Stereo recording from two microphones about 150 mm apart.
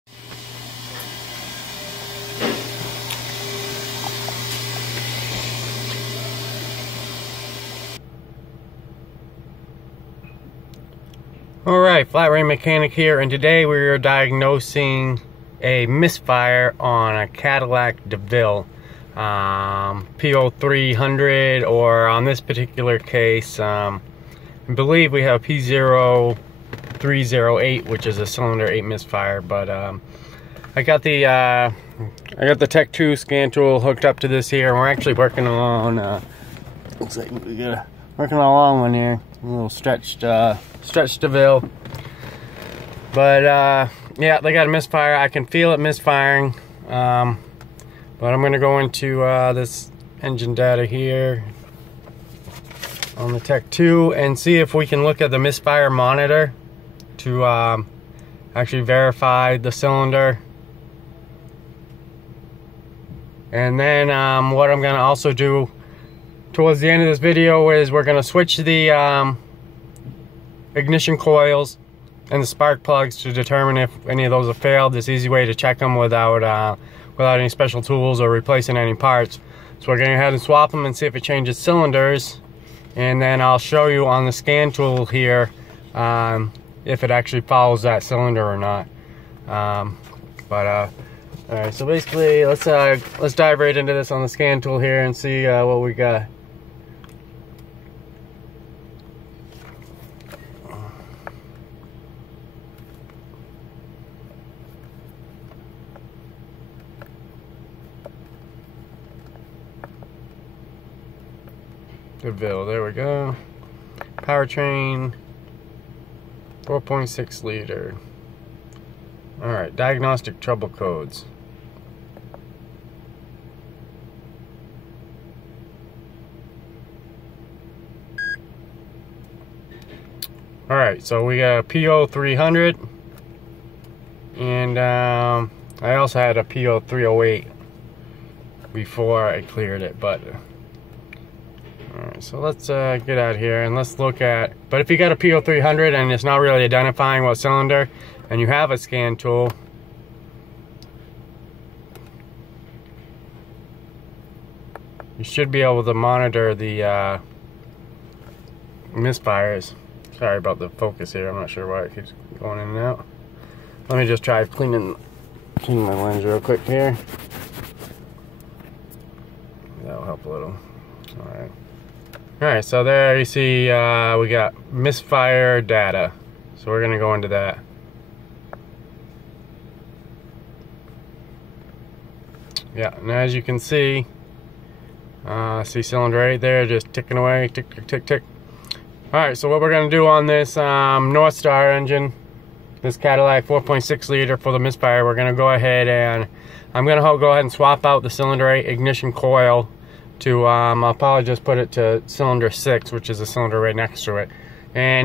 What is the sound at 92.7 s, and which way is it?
Speech, centre (ahead or behind).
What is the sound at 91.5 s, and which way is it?
Speech, 15° right (ahead or behind).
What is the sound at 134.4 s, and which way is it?
Speech, 5° left (ahead or behind).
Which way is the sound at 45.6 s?
5° left (ahead or behind).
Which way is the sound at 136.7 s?
10° right (ahead or behind).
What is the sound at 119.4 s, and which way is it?
Speech, centre (ahead or behind).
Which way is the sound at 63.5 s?
5° right (ahead or behind).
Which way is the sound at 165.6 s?
40° left (ahead or behind).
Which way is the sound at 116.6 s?
5° left (ahead or behind).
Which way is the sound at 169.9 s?
10° left (ahead or behind).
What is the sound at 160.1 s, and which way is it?
Speech, 10° left (ahead or behind).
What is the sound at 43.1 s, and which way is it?
Speech, 5° left (ahead or behind).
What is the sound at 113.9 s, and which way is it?
Speech, 5° left (ahead or behind).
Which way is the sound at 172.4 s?
5° left (ahead or behind).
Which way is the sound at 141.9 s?
5° left (ahead or behind).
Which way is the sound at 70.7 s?
Centre (ahead or behind).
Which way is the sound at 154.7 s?
5° left (ahead or behind).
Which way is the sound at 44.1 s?
Centre (ahead or behind).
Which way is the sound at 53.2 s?
10° right (ahead or behind).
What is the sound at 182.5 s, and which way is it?
Speech, 5° left (ahead or behind).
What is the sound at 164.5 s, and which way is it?
Speech, 35° left (ahead or behind).